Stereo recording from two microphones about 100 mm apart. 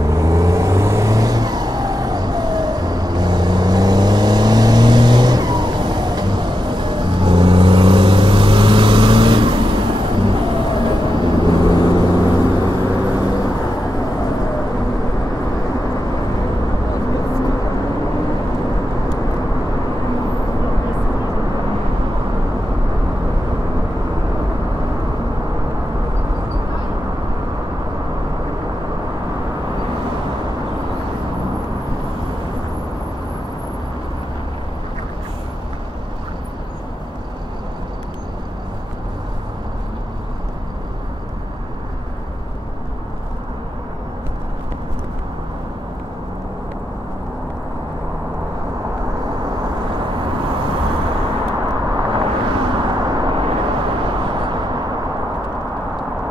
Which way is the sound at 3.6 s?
40° right (ahead or behind).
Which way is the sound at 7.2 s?
55° right (ahead or behind).